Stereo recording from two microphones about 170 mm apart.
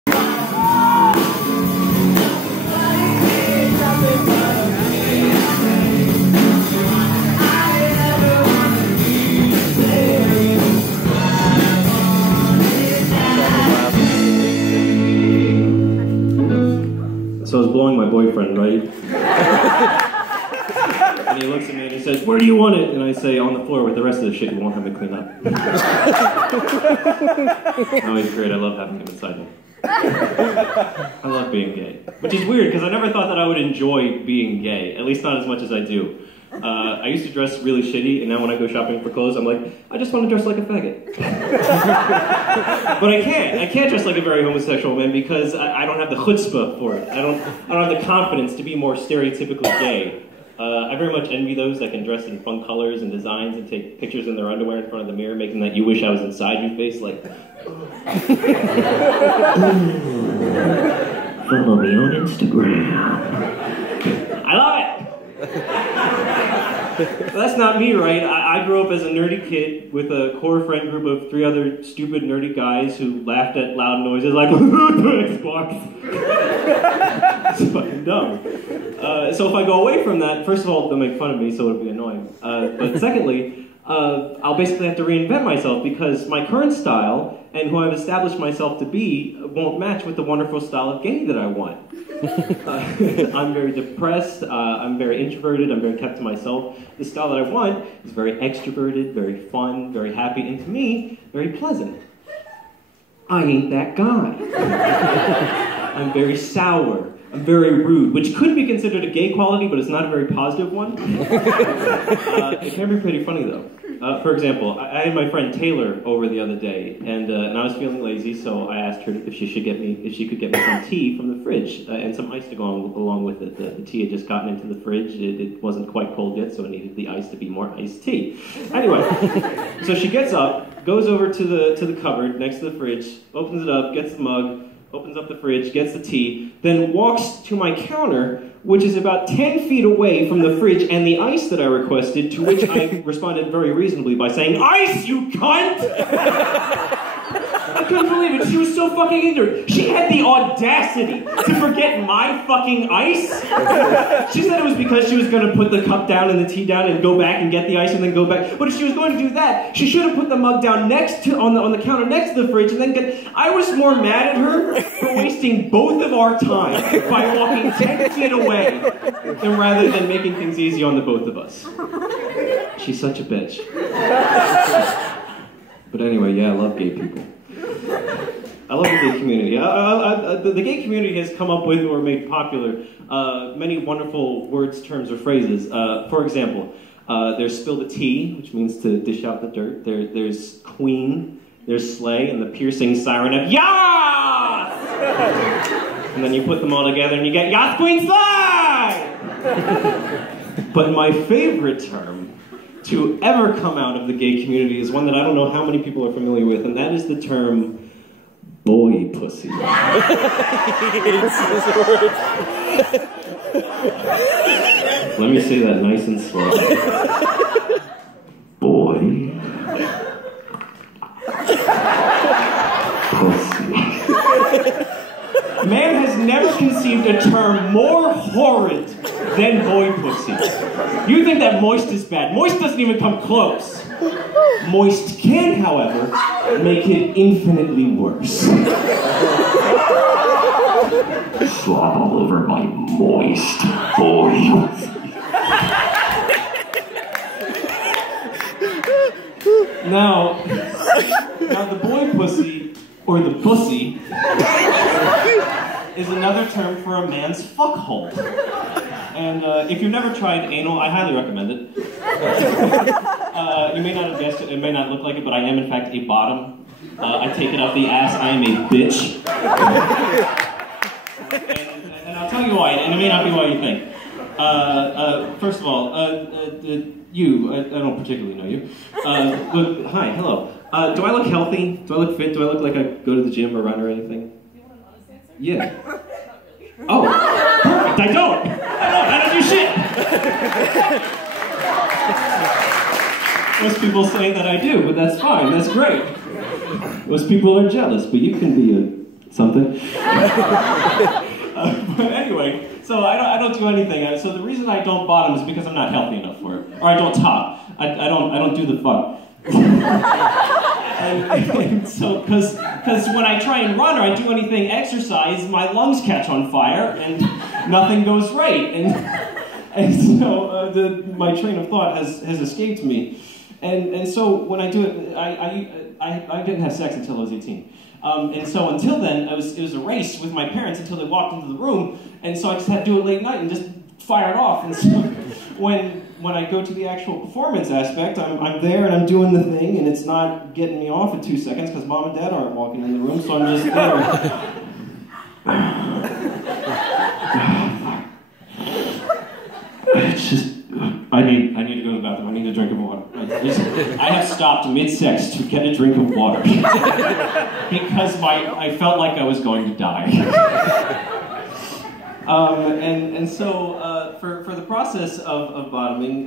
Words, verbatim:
So I was blowing my boyfriend, right? And he looks at me and he says, "Where do you want it?" And I say, "On the floor with the rest of the shit you won't have me clean up." Oh, he's great. I love having him inside me. I love being gay. Which is weird, because I never thought that I would enjoy being gay. At least not as much as I do. Uh, I used to dress really shitty, and now when I go shopping for clothes, I'm like, I just want to dress like a faggot. But I can't. I can't dress like a very homosexual man because I, I don't have the chutzpah for it. I don't, I don't have the confidence to be more stereotypically gay. Uh, I very much envy those that can dress in fun colors and designs and take pictures in their underwear in front of the mirror, making that "you wish I was inside you" face, like... Follow me on Instagram. I love it! That's not me, right? I, I grew up as a nerdy kid with a core friend group of three other stupid nerdy guys who laughed at loud noises like Xbox. It's fucking dumb. Uh, so if I go away from that, first of all, they'll make fun of me, so it'll be annoying. Uh, but secondly, uh, I'll basically have to reinvent myself because my current style and who I've established myself to be won't match with the wonderful style of gay that I want. Uh, I'm very depressed, uh, I'm very introverted, I'm very kept to myself. The style that I want is very extroverted, very fun, very happy, and to me, very pleasant. I ain't that guy. I'm very sour. I'm very rude, which could be considered a gay quality, but it's not a very positive one. Uh, it can be pretty funny, though. Uh, for example, I, I had my friend Taylor over the other day, and uh, and I was feeling lazy, so I asked her if she should get me if she could get me some tea from the fridge uh, and some ice to go on, along with it. The, the tea had just gotten into the fridge; it, it wasn't quite cold yet, so it needed the ice to be more iced tea. Anyway, so she gets up, goes over to the to the cupboard next to the fridge, opens it up, gets the mug, opens up the fridge, gets the tea, then walks to my counter, which is about ten feet away from the fridge and the ice that I requested, to which I responded very reasonably by saying, "Ice, you cunt!" I couldn't believe it. She was so fucking ignorant. She had the audacity to forget my fucking ice. She said it was because she was going to put the cup down and the tea down and go back and get the ice and then go back. But if she was going to do that, she should have put the mug down next to on the on the counter next to the fridge and then get... I was more mad at her for wasting both of our time by walking ten feet away than rather than making things easy on the both of us. She's such a bitch. But anyway, yeah, I love gay people. I love the gay community. I, I, I, the, the gay community has come up with or made popular uh, many wonderful words, terms, or phrases. Uh, for example, uh, there's spill the tea, which means to dish out the dirt. There, there's queen, there's slay, and the piercing siren of Yas! And then you put them all together and you get Yas Queen Slay! But my favorite term to ever come out of the gay community is one that I don't know how many people are familiar with, and that is the term boy pussy. Let me say that nice and slow. Boy pussy. Man has never conceived a term more horrid than boy pussy. You think that moist is bad. Moist doesn't even come close. Moist can, however, make it infinitely worse. Slob all over my moist boy. Now, now the boy pussy, or the pussy, is another term for a man's fuckhole. And uh, if you've never tried anal, I highly recommend it. uh, you may not have guessed it, it may not look like it, but I am in fact a bottom. Uh, I take it out the ass, I am a bitch. and, and I'll tell you why, and it may not be why you think. Uh, uh, first of all, uh, uh, you, I, I don't particularly know you. Uh, but, hi, hello. Uh, do I look healthy? Do I look fit? Do I look like I go to the gym or run or anything? You want an honest answer? Yeah. Oh, perfect, I don't! I don't, I don't do shit! Most people say that I do, but that's fine, that's great. Most people are jealous, but you can be a something. uh, but anyway, so I don't, I don't do anything. So the reason I don't bottom is because I'm not healthy enough for it. Or I don't top. I, I, don't, I don't do the fuck. and, and so, because when I try and run or I do anything exercise, my lungs catch on fire and nothing goes right. And, and so uh, the, my train of thought has, has escaped me. And, and so when I do it, I, I, I, I didn't have sex until I was eighteen. Um, and so until then, I was, it was a race with my parents until they walked into the room. And so I just had to do it late at night and just fire it off. And so when, when I go to the actual performance aspect, I'm, I'm there and I'm doing the thing, and it's not getting me off in two seconds because mom and dad aren't walking in the room, so I'm just there. It's just, I need, I need to go to the bathroom. I need a drink of water. I, just, I have stopped mid-sex to get a drink of water because my, I felt like I was going to die. Um, and, and so, uh, for, for the process of, of bottoming,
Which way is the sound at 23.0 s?
50° left (ahead or behind).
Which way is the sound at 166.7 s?
30° left (ahead or behind).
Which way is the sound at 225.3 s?
30° left (ahead or behind).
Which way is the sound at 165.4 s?
50° left (ahead or behind).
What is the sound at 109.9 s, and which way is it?
A man's voice, 50° left (ahead or behind).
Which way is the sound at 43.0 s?
50° left (ahead or behind).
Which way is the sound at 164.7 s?
35° left (ahead or behind).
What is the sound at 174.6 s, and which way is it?
A woman's voice, 30° left (ahead or behind).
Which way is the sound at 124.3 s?
50° left (ahead or behind).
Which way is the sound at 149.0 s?
50° left (ahead or behind).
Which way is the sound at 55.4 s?
50° left (ahead or behind).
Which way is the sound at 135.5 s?
50° left (ahead or behind).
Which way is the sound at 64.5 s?
50° left (ahead or behind).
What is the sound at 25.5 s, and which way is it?
Speech, 30° left (ahead or behind).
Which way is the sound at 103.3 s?
50° left (ahead or behind).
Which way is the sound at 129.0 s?
35° left (ahead or behind).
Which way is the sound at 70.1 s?
45° left (ahead or behind).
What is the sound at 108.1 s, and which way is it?
A man's voice, 50° left (ahead or behind).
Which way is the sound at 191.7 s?
50° left (ahead or behind).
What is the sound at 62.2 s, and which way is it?
A man's voice, 50° left (ahead or behind).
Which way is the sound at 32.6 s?
50° left (ahead or behind).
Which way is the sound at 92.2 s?
35° left (ahead or behind).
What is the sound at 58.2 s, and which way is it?
A man's voice, 45° left (ahead or behind).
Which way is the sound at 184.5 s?
45° left (ahead or behind).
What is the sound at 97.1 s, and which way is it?
A man's voice, 50° left (ahead or behind).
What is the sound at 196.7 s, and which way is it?
A man's voice, 50° left (ahead or behind).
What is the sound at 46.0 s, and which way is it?
Speech, 50° left (ahead or behind).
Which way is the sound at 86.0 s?
50° left (ahead or behind).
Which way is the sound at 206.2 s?
45° left (ahead or behind).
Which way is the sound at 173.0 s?
50° left (ahead or behind).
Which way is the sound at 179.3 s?
50° left (ahead or behind).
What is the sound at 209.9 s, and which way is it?
Speech, 35° left (ahead or behind).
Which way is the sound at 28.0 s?
30° left (ahead or behind).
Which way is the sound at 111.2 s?
35° left (ahead or behind).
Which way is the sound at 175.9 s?
50° left (ahead or behind).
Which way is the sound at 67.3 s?
45° left (ahead or behind).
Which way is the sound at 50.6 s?
50° left (ahead or behind).